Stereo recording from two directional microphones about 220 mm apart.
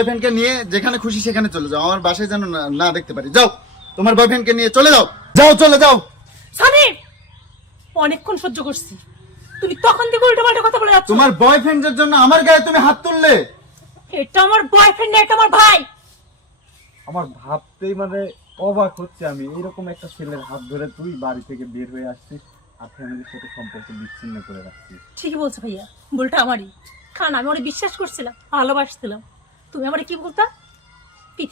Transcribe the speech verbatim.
বয়ফ্রেন্ডকে নিয়ে যেখানে খুশি সেখানে চলে যাও, আমার বাসায় যেন না দেখতে পারি। যাও তোমার বয়ফ্রেন্ডকে নিয়ে চলে যাও, যাও চলে যাও। সামির অনেকক্ষণ সহ্য করছি, তুমি তখন থেকে উল্টো পাল্টা কথা বলে যাচ্ছ। তোমার বয়ফ্রেন্ডের জন্য আমার গায়ে তুমি হাত তুললে? এটা আমার বয়ফ্রেন্ড না, এটা আমার ভাই। আমার ভাবতেই মানে অবাক হচ্ছে আমি, এরকম একটা ছেলের হাত ধরে তুই বাড়ি থেকে বের হয়ে আসছিস আর ফ্যামিলির সাথে সম্পর্ক বিচ্ছিন্ন করে রাখছিস। ঠিকই বলছো ভাইয়া, ভুলটা আমারই। কারণ আমি ওরে বিশ্বাস করছিলাম, ভালোবাসছিলাম। তুমি আমারে কি বলতা?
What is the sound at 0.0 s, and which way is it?
A man's voice, 5° right (ahead or behind).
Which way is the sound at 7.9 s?
5° right (ahead or behind).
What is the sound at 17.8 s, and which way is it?
A woman's voice, 10° right (ahead or behind).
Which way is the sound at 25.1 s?
10° right (ahead or behind).